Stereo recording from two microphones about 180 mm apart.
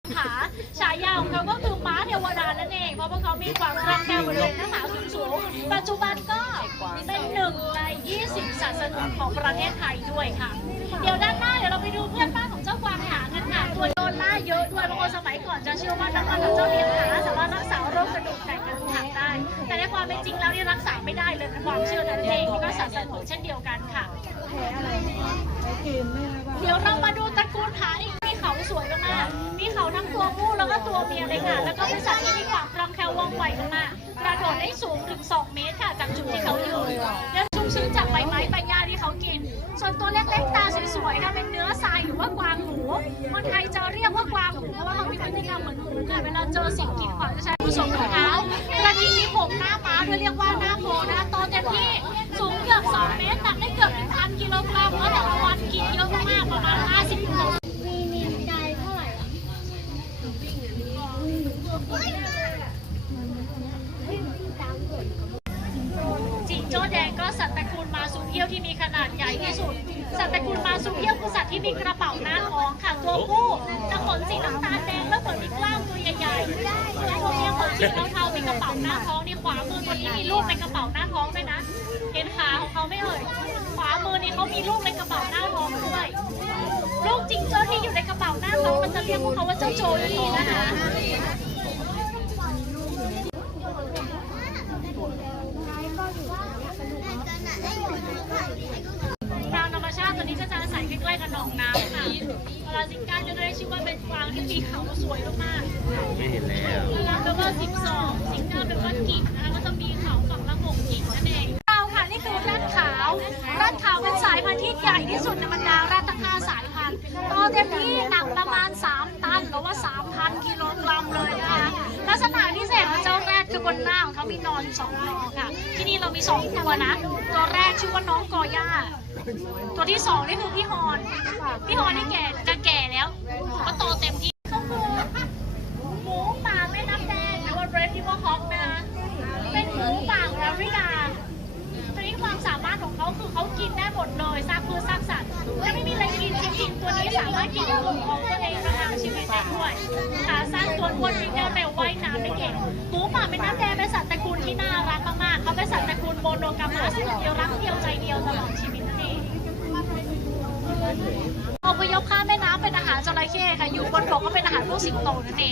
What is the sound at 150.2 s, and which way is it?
Chatter, centre (ahead or behind).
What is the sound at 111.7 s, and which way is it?
Children playing, 15° right (ahead or behind).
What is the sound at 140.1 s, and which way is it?
Vehicle, 10° right (ahead or behind).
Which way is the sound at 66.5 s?
5° right (ahead or behind).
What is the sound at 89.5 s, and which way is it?
Speech, centre (ahead or behind).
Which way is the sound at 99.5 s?
10° right (ahead or behind).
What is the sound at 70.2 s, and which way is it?
Chatter, 5° right (ahead or behind).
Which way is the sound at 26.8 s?
15° left (ahead or behind).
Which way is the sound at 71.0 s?
5° right (ahead or behind).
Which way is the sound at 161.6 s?
20° right (ahead or behind).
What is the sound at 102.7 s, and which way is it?
Vehicle, centre (ahead or behind).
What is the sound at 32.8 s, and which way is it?
Speech, centre (ahead or behind).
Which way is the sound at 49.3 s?
15° right (ahead or behind).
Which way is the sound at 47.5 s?
15° right (ahead or behind).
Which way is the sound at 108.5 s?
15° left (ahead or behind).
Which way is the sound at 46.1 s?
20° right (ahead or behind).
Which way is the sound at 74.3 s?
Centre (ahead or behind).